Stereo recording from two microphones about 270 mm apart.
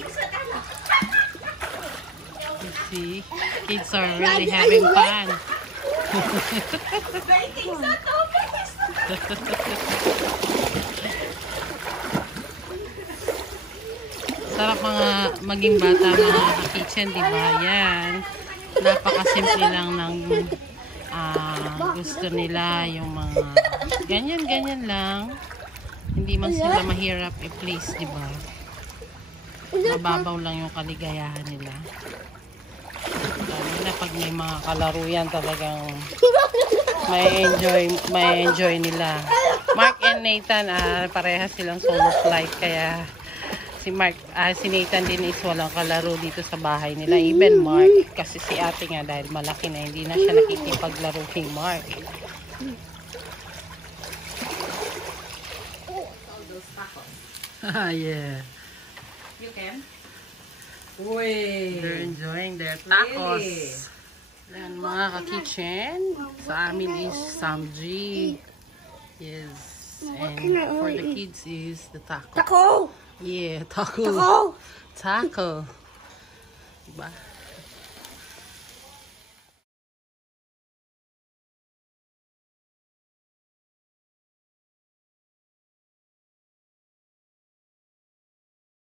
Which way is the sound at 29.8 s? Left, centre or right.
Centre.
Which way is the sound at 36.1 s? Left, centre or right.
Centre.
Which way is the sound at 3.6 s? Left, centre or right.
Centre.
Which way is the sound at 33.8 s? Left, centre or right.
Centre.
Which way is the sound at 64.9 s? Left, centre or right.
Centre.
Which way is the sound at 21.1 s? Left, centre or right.
Centre.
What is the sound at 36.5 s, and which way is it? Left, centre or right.
Speech, centre.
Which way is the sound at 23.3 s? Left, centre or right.
Centre.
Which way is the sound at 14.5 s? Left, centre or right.
Centre.